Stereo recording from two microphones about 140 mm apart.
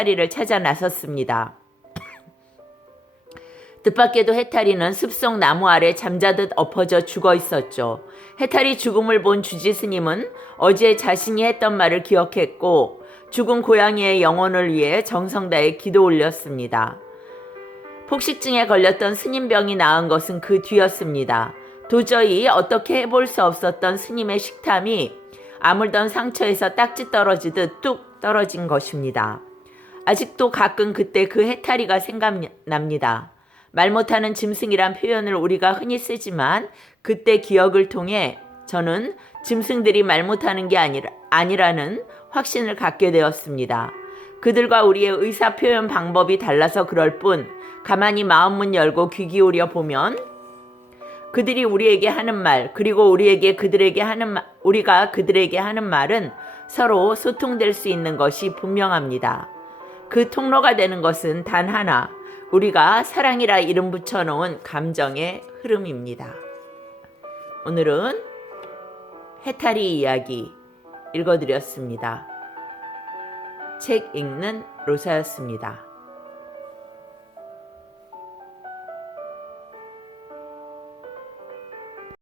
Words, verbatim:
해탈이를 찾아 나섰습니다. 뜻밖에도 해탈이는 숲속 나무 아래 잠자듯 엎어져 죽어 있었죠. 해탈이 죽음을 본 주지스님은 어제 자신이 했던 말을 기억했고 죽은 고양이의 영혼을 위해 정성 다해 기도 올렸습니다. 폭식증에 걸렸던 스님병이 나은 것은 그 뒤였습니다. 도저히 어떻게 해볼 수 없었던 스님의 식탐이 아물던 상처에서 딱지 떨어지듯 뚝 떨어진 것입니다. 아직도 가끔 그때 그 해탈이가 생각납니다. 말 못하는 짐승이란 표현을 우리가 흔히 쓰지만 그때 기억을 통해 저는 짐승들이 말 못하는 게 아니라, 아니라는 확신을 갖게 되었습니다. 그들과 우리의 의사표현 방법이 달라서 그럴 뿐 가만히 마음문 열고 귀 기울여 보면 그들이 우리에게 하는 말 그리고 우리에게 그들에게 하는 말, 우리가 그들에게 하는 말은 서로 소통될 수 있는 것이 분명합니다. 그 통로가 되는 것은 단 하나, 우리가 사랑이라 이름 붙여놓은 감정의 흐름입니다. 오늘은 해탈이 이야기 읽어드렸습니다. 책 읽는 로사였습니다.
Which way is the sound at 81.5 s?
40° right (ahead or behind).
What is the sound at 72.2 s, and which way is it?
Music, 40° right (ahead or behind).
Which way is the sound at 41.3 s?
10° left (ahead or behind).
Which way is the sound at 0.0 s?
10° left (ahead or behind).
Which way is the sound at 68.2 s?
40° right (ahead or behind).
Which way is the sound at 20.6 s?
10° left (ahead or behind).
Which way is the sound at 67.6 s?
10° left (ahead or behind).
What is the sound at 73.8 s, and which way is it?
A woman's voice, 10° left (ahead or behind).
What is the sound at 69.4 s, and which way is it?
Speech, 10° left (ahead or behind).